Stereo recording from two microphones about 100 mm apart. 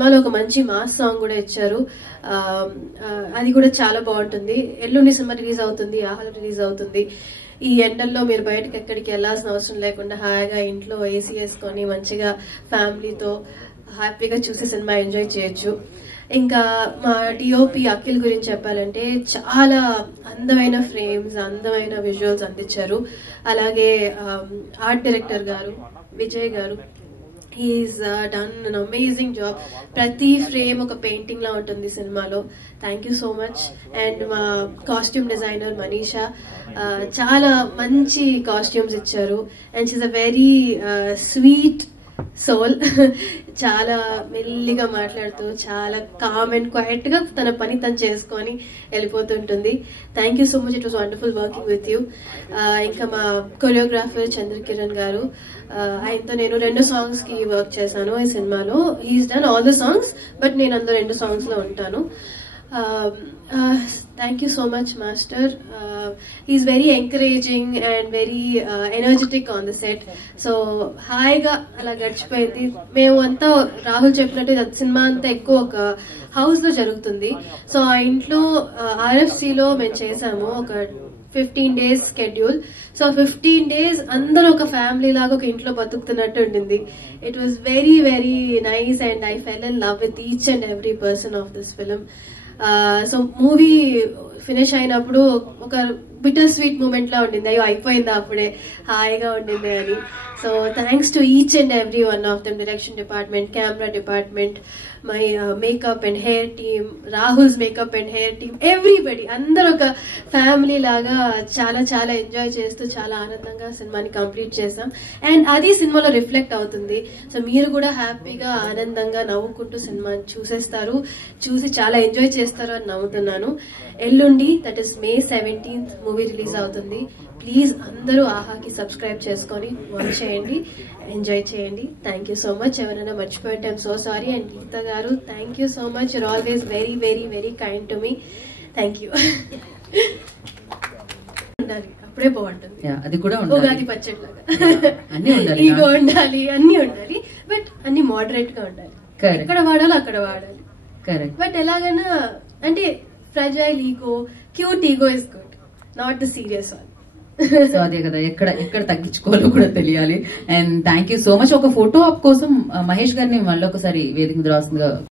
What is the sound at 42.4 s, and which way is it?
A woman's voice, 20° right (ahead or behind).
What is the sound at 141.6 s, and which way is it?
A woman's voice, 20° right (ahead or behind).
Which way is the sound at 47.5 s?
20° right (ahead or behind).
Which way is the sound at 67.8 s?
25° right (ahead or behind).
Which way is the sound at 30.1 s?
15° right (ahead or behind).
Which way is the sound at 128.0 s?
20° right (ahead or behind).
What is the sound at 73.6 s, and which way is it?
A woman's voice, 20° right (ahead or behind).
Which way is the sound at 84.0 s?
15° right (ahead or behind).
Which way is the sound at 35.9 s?
20° right (ahead or behind).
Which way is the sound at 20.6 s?
15° right (ahead or behind).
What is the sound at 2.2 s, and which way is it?
A woman's voice, 20° right (ahead or behind).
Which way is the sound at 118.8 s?
20° right (ahead or behind).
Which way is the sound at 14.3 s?
15° right (ahead or behind).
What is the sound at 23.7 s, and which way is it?
A woman's voice, 20° right (ahead or behind).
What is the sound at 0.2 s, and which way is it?
A woman's voice, 20° right (ahead or behind).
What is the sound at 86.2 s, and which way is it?
A woman's voice, 30° right (ahead or behind).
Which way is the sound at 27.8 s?
20° right (ahead or behind).